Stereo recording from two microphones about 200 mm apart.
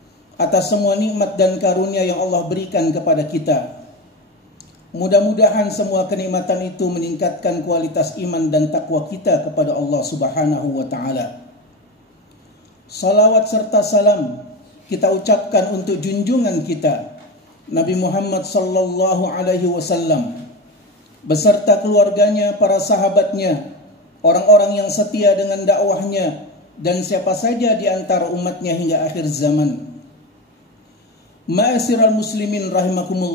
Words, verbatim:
atas semua nikmat dan karunia yang Allah berikan kepada kita. Mudah-mudahan semua kenikmatan itu meningkatkan kualitas iman dan takwa kita kepada Allah Subhanahu wa ta'ala. Salawat serta salam kita ucapkan untuk junjungan kita Nabi Muhammad sallallahu alaihi wasallam beserta keluarganya, para sahabatnya, orang-orang yang setia dengan dakwahnya, dan siapa saja di antara umatnya hingga akhir zaman. Ma'asyiral muslimin rahimakumullah.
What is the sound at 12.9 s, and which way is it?
A man's voice, 55° left (ahead or behind).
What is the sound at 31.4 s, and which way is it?
A man's voice, 55° left (ahead or behind).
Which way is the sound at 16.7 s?
55° left (ahead or behind).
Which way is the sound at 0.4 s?
55° left (ahead or behind).